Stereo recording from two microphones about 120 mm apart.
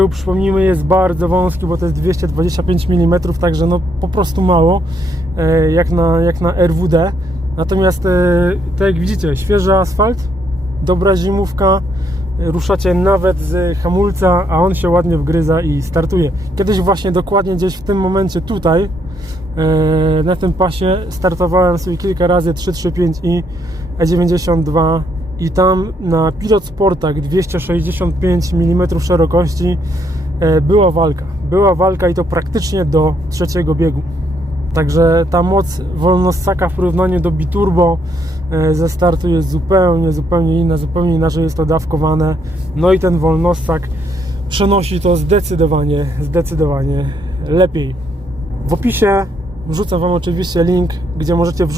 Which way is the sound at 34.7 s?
25° right (ahead or behind).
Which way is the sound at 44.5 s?
50° right (ahead or behind).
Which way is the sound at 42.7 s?
Centre (ahead or behind).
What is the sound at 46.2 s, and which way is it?
Speech, 20° right (ahead or behind).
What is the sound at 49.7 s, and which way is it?
Speech, 40° right (ahead or behind).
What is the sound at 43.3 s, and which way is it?
Speech, 10° right (ahead or behind).